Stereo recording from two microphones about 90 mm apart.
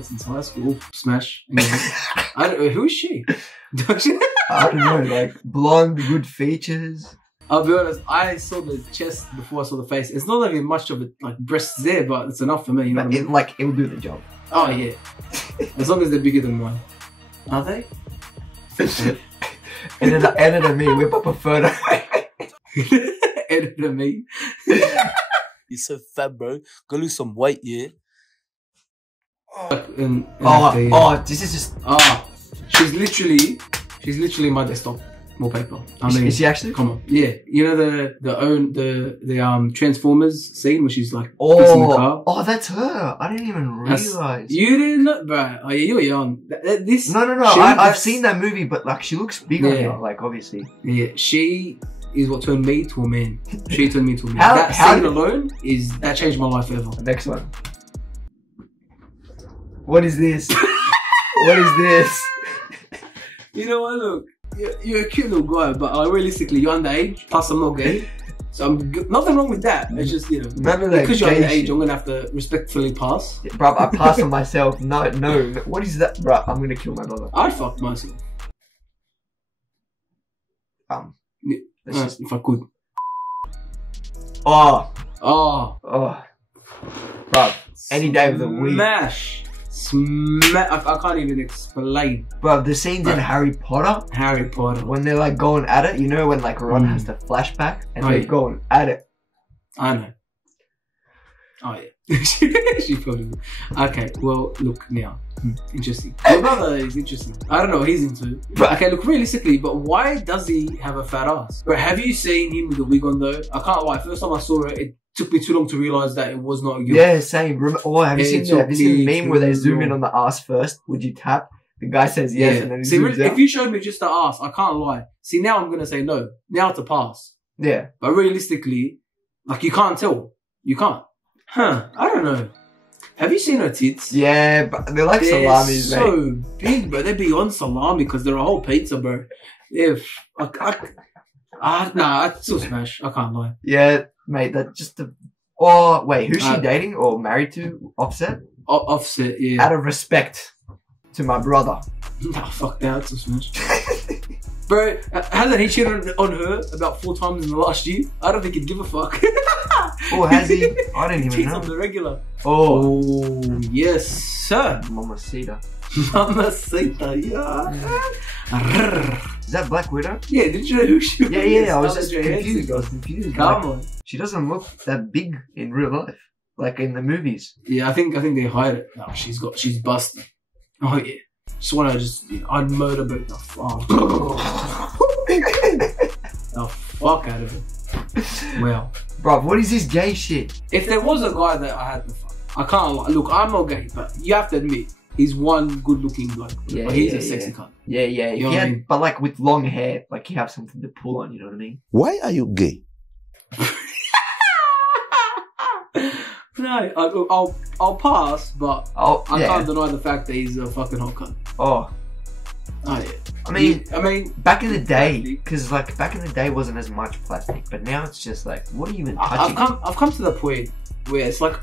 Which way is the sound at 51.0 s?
15° left (ahead or behind).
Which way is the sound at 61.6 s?
Centre (ahead or behind).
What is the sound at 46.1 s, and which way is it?
Speech, 20° right (ahead or behind).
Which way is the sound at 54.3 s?
Centre (ahead or behind).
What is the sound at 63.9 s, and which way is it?
Speech, 20° left (ahead or behind).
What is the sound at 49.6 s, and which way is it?
Speech, 15° left (ahead or behind).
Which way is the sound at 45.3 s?
20° left (ahead or behind).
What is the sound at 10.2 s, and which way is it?
Speech, 15° left (ahead or behind).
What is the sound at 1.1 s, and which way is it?
Speech, centre (ahead or behind).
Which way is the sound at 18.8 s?
Centre (ahead or behind).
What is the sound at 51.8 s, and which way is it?
Speech, centre (ahead or behind).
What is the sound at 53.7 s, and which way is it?
Speech, 15° left (ahead or behind).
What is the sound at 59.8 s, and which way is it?
Speech, centre (ahead or behind).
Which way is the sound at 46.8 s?
Centre (ahead or behind).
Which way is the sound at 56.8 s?
Centre (ahead or behind).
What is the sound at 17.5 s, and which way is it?
Speech, 10° left (ahead or behind).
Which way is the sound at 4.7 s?
10° left (ahead or behind).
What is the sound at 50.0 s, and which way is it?
Speech, centre (ahead or behind).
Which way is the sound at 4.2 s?
15° left (ahead or behind).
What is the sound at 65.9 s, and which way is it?
Speech, centre (ahead or behind).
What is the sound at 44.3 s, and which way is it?
Speech, centre (ahead or behind).